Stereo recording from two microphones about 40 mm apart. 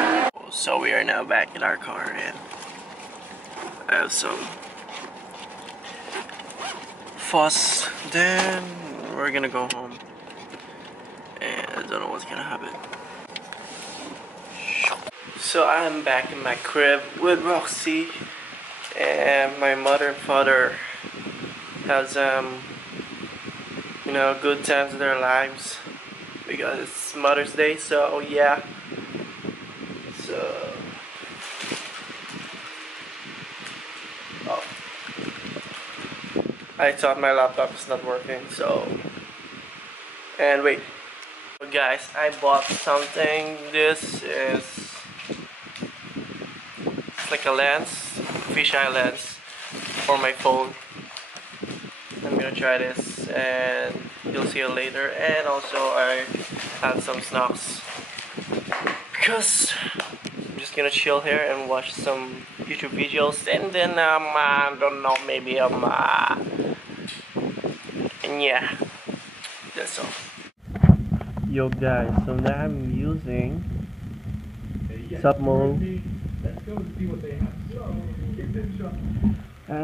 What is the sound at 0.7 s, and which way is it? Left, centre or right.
Speech, centre.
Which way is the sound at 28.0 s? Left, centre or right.
Centre.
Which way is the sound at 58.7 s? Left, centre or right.
Centre.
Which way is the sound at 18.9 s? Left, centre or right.
Centre.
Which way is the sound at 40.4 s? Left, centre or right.
Centre.